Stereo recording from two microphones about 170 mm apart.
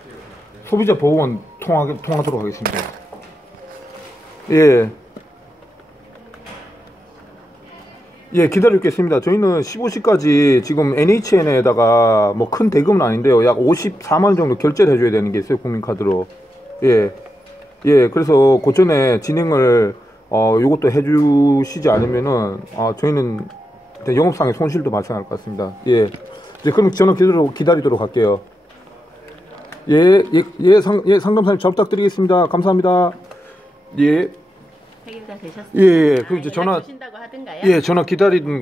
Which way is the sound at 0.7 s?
15° left (ahead or behind).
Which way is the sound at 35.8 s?
5° right (ahead or behind).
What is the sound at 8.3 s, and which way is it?
Speech, 15° left (ahead or behind).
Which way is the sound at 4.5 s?
20° left (ahead or behind).